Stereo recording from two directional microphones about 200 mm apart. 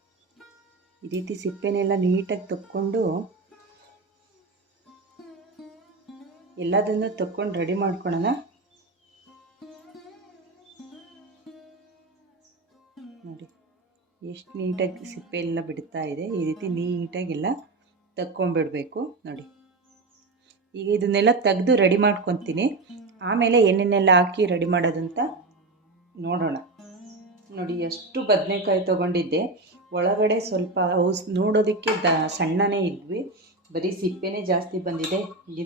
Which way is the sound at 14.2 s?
65° right (ahead or behind).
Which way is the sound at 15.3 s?
60° right (ahead or behind).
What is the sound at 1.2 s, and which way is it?
Speech, 65° right (ahead or behind).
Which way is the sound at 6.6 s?
60° right (ahead or behind).